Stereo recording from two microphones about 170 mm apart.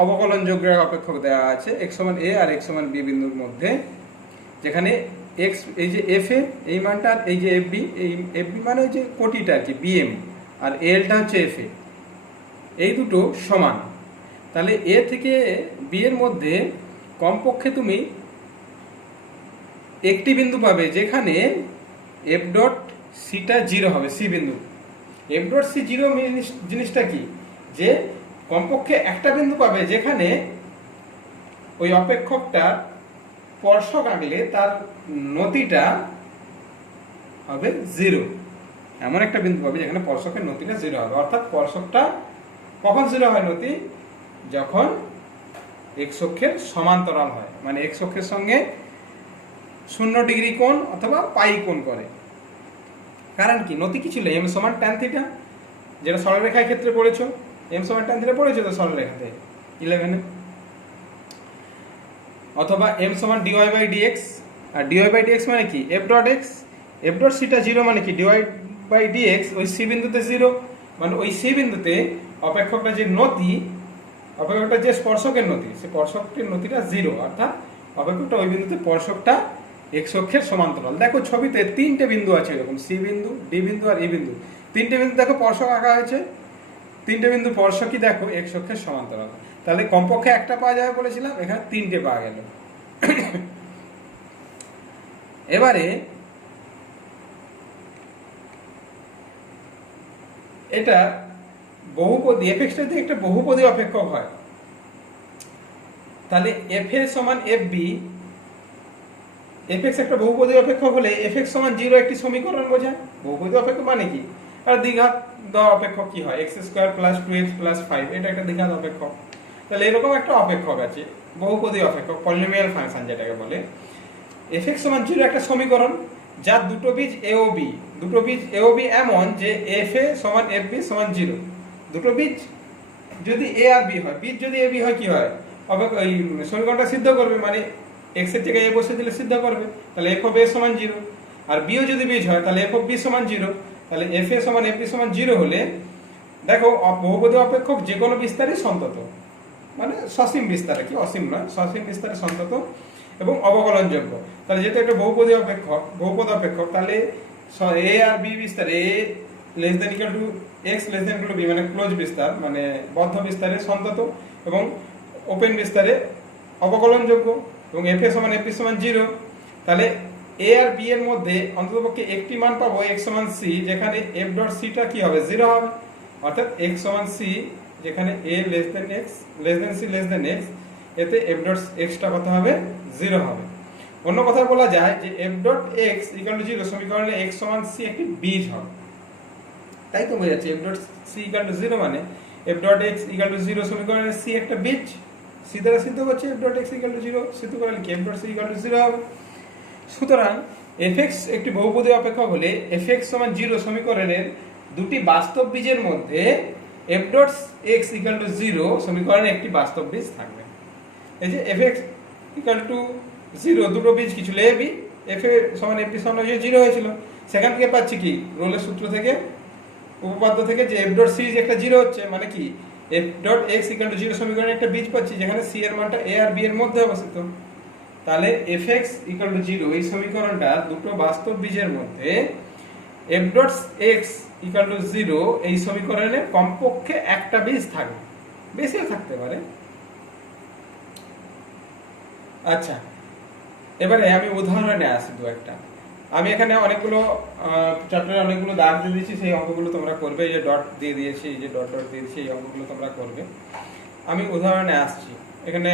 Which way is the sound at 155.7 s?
40° right (ahead or behind).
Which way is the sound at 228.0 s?
40° right (ahead or behind).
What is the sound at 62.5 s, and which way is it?
Speech, 45° right (ahead or behind).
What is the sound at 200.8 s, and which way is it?
A man's voice, 45° right (ahead or behind).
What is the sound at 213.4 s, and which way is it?
A man's voice, 40° right (ahead or behind).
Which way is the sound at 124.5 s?
45° right (ahead or behind).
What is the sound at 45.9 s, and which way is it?
A woman's voice, 35° right (ahead or behind).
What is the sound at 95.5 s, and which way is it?
A man's voice, 60° right (ahead or behind).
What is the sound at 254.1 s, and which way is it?
A man's voice, 35° right (ahead or behind).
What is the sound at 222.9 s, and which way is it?
A man's voice, 40° right (ahead or behind).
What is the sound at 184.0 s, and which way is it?
A man's voice, 40° right (ahead or behind).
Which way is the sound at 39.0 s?
65° right (ahead or behind).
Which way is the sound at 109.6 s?
40° right (ahead or behind).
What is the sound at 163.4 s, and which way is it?
A man's voice, 40° right (ahead or behind).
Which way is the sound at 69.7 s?
50° right (ahead or behind).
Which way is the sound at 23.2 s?
55° right (ahead or behind).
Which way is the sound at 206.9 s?
40° right (ahead or behind).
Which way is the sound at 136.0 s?
40° right (ahead or behind).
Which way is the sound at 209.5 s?
40° right (ahead or behind).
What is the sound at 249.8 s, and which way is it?
A man's voice, 40° right (ahead or behind).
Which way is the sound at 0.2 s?
55° right (ahead or behind).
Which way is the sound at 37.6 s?
50° right (ahead or behind).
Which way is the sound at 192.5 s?
40° right (ahead or behind).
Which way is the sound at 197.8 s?
40° right (ahead or behind).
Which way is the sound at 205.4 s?
45° right (ahead or behind).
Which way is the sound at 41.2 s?
40° right (ahead or behind).